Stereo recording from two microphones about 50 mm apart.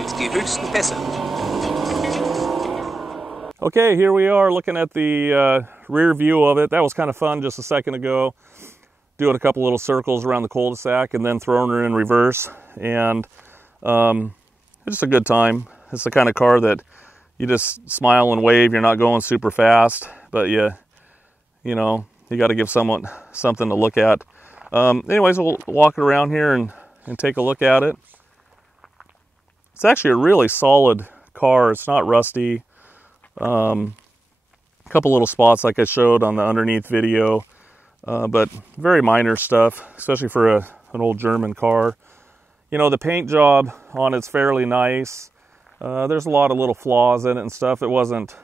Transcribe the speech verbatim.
Die höchsten Pässe. Okay, here we are looking at the uh, rear view of it. That was kind of fun just a second ago. Doing a couple little circles around the cul-de-sac and then throwing her in reverse. And um, it's just a good time. It's the kind of car that you just smile and wave. You're not going super fast, but you, you know, you got to give someone something to look at. Um, anyways, we'll walk around here and, and take a look at it. It's actually a really solid car. It's not rusty. Um, a couple little spots like I showed on the underneath video, uh, but very minor stuff, especially for a, an old German car. You know, the paint job on it's fairly nice. Uh, there's a lot of little flaws in it and stuff. It wasn't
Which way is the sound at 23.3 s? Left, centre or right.
Left.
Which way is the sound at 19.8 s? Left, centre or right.
Right.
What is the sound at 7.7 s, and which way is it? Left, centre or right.
Speech, right.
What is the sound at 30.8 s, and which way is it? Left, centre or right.
Speech, right.